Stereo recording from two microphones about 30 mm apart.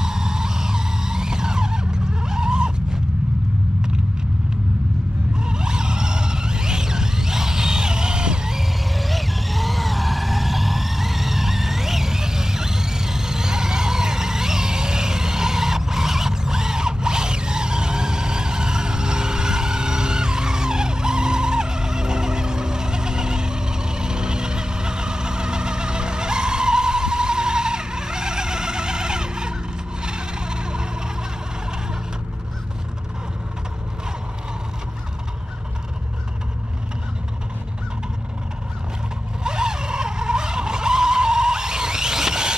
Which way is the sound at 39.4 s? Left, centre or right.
Right.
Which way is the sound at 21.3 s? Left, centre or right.
Right.